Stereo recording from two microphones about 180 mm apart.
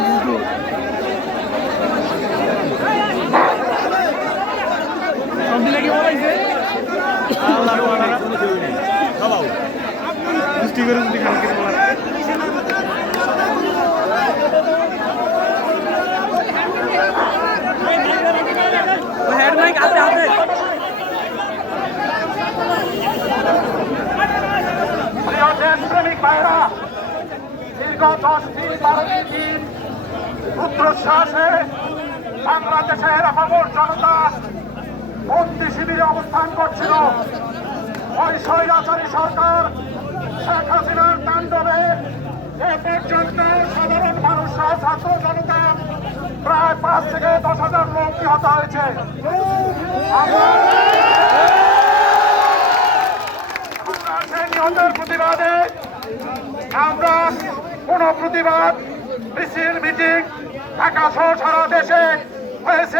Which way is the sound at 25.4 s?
10° right (ahead or behind).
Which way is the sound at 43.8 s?
45° right (ahead or behind).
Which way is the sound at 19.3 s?
15° right (ahead or behind).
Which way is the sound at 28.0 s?
25° right (ahead or behind).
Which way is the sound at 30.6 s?
15° right (ahead or behind).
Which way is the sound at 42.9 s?
65° right (ahead or behind).